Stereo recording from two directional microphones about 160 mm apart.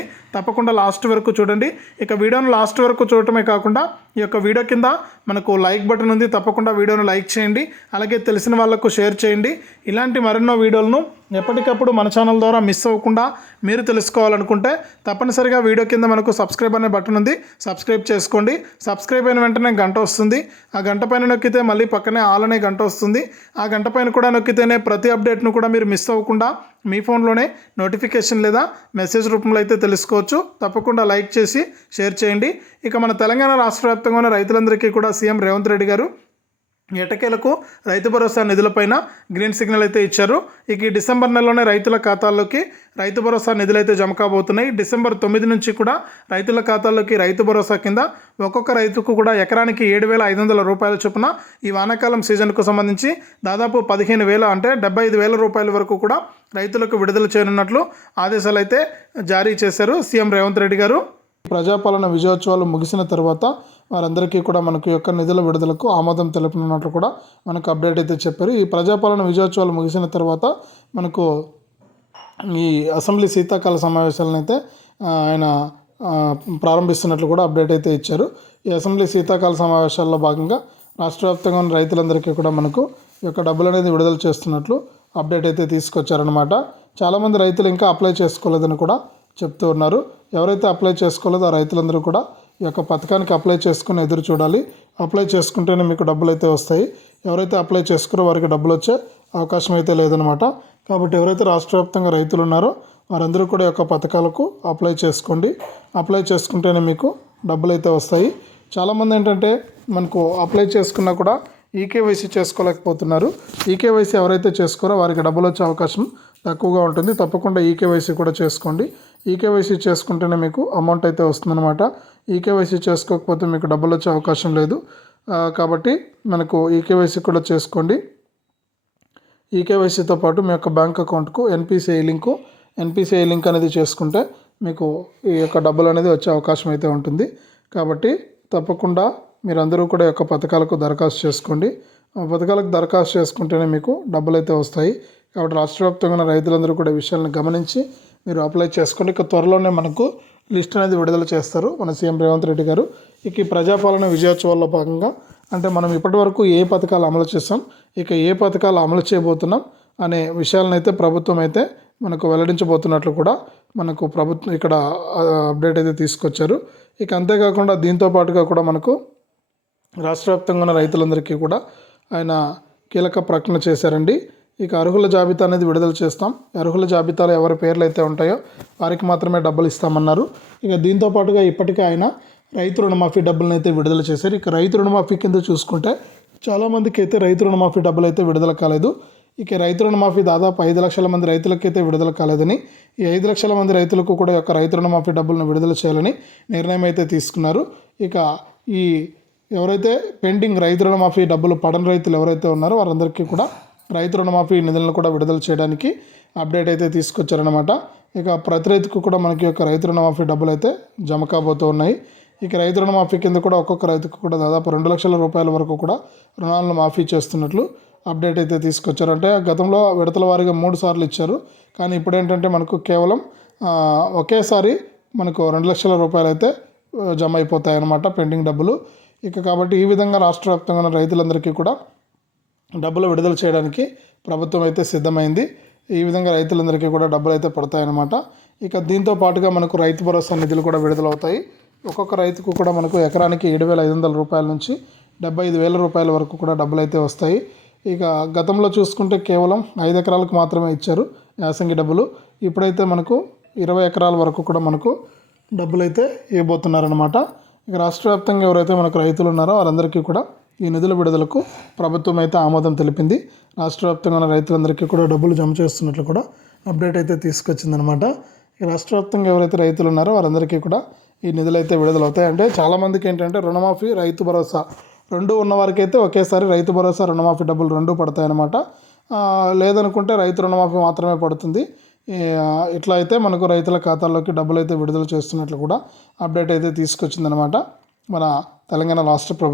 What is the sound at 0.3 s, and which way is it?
Speech, 15° left (ahead or behind).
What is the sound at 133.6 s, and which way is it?
Speech, 30° left (ahead or behind).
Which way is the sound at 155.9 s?
35° left (ahead or behind).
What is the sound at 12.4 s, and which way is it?
Speech, centre (ahead or behind).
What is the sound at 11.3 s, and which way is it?
Speech, 25° left (ahead or behind).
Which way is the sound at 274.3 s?
20° left (ahead or behind).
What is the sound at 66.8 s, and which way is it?
Speech, 35° left (ahead or behind).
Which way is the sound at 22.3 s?
20° left (ahead or behind).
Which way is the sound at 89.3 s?
40° left (ahead or behind).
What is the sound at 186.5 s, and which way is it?
Speech, 50° left (ahead or behind).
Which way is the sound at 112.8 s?
40° left (ahead or behind).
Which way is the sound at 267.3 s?
75° left (ahead or behind).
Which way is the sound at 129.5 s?
35° left (ahead or behind).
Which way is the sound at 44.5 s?
15° left (ahead or behind).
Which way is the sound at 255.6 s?
70° left (ahead or behind).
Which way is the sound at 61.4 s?
40° left (ahead or behind).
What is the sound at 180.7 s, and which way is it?
Speech, 50° left (ahead or behind).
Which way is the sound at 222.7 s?
50° left (ahead or behind).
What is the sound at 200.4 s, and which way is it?
Speech, 50° left (ahead or behind).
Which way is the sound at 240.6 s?
15° left (ahead or behind).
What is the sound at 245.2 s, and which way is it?
Speech, 45° left (ahead or behind).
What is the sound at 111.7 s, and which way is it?
Speech, 10° left (ahead or behind).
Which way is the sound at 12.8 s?
15° left (ahead or behind).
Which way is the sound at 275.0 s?
45° left (ahead or behind).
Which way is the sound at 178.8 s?
25° left (ahead or behind).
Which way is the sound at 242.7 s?
35° left (ahead or behind).